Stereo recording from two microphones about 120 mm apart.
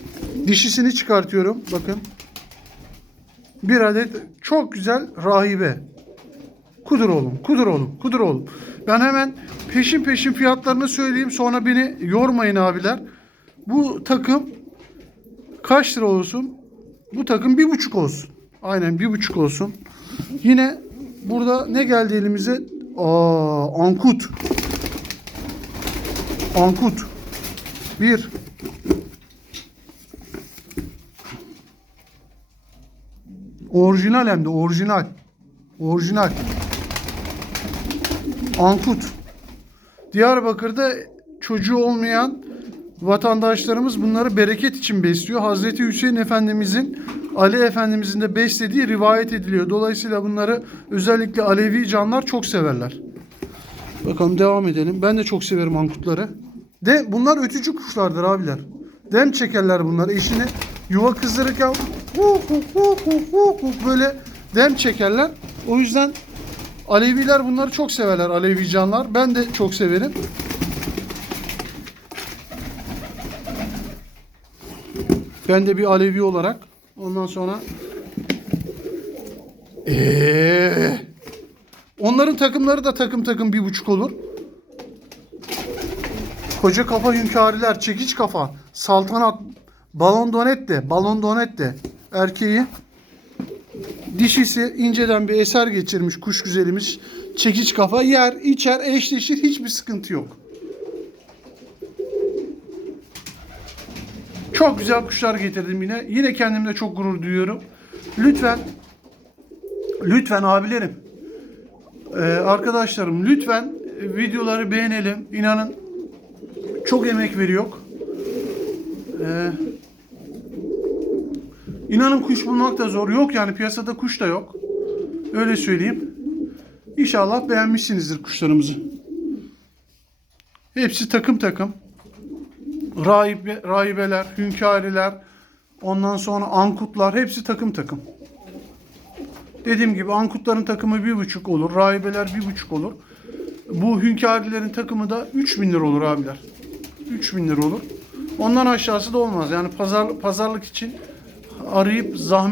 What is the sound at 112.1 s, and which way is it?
Speech, 20° right (ahead or behind).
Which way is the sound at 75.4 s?
55° right (ahead or behind).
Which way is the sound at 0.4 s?
35° right (ahead or behind).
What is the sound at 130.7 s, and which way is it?
A man's voice, 10° right (ahead or behind).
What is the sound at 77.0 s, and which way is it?
Speech, 30° right (ahead or behind).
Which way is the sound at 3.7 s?
20° right (ahead or behind).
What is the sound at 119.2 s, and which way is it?
Speech, 15° right (ahead or behind).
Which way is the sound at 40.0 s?
15° right (ahead or behind).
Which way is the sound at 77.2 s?
5° right (ahead or behind).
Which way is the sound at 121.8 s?
20° right (ahead or behind).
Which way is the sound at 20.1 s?
40° right (ahead or behind).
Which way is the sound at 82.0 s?
55° right (ahead or behind).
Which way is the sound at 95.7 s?
35° right (ahead or behind).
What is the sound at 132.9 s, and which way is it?
A man's voice, 10° right (ahead or behind).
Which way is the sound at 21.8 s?
30° right (ahead or behind).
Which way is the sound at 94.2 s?
15° right (ahead or behind).